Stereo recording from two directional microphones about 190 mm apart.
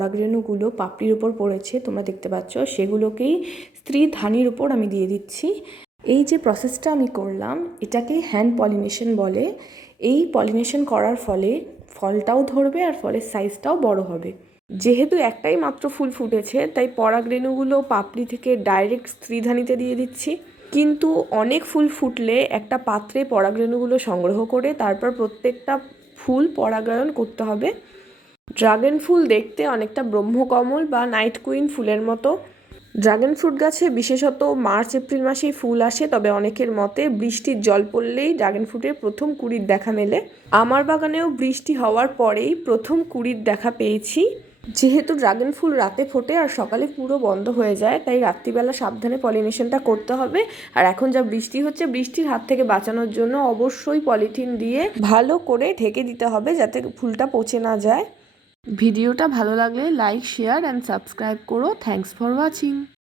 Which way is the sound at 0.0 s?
15° right (ahead or behind).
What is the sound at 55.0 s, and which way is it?
A woman's voice, 25° right (ahead or behind).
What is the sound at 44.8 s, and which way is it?
A woman's voice, 15° right (ahead or behind).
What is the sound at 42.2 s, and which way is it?
A woman's voice, 15° right (ahead or behind).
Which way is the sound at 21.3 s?
10° right (ahead or behind).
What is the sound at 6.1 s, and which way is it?
Speech, 30° right (ahead or behind).